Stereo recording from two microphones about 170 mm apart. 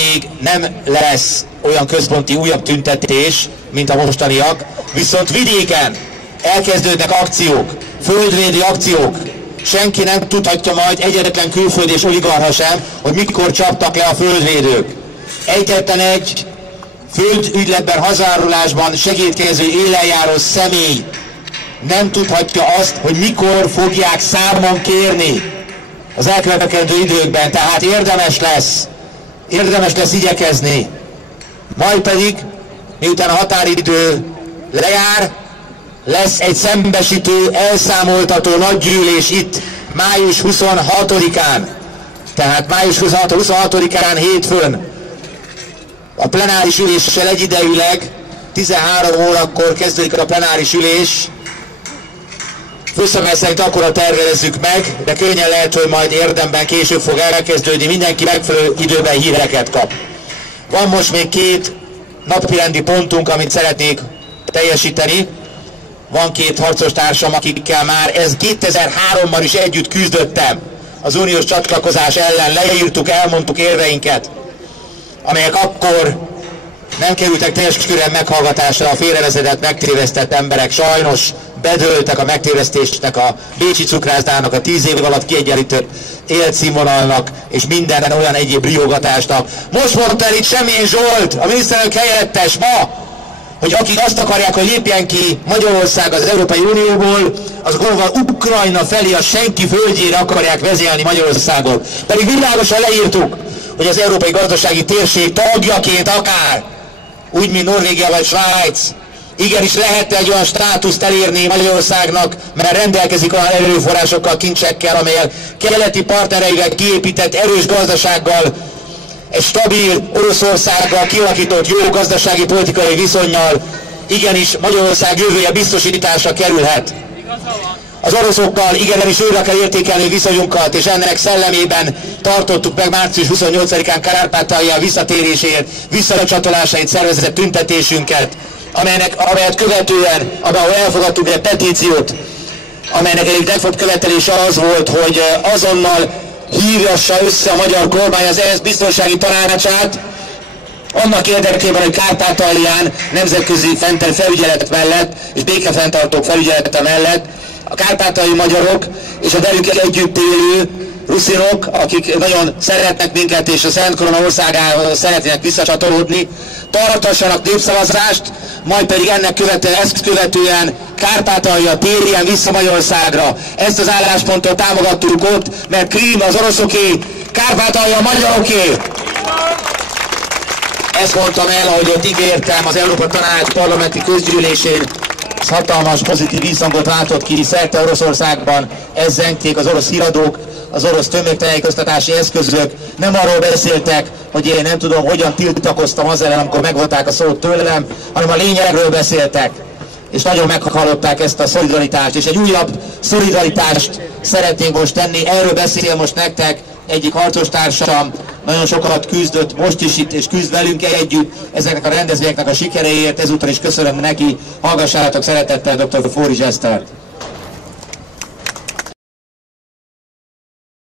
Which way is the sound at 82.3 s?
45° left (ahead or behind).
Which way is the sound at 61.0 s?
45° left (ahead or behind).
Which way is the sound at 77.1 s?
45° left (ahead or behind).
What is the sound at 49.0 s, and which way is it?
A man's voice, 20° left (ahead or behind).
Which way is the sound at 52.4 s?
70° left (ahead or behind).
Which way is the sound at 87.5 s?
45° left (ahead or behind).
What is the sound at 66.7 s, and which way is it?
Music, 40° left (ahead or behind).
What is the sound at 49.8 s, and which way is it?
A man's voice, 45° left (ahead or behind).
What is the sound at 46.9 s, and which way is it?
A man's voice, 50° left (ahead or behind).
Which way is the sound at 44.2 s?
50° left (ahead or behind).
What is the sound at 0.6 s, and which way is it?
A man's voice, 50° left (ahead or behind).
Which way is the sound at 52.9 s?
45° left (ahead or behind).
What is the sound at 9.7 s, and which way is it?
A man's voice, 45° left (ahead or behind).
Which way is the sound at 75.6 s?
20° left (ahead or behind).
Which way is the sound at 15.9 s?
45° left (ahead or behind).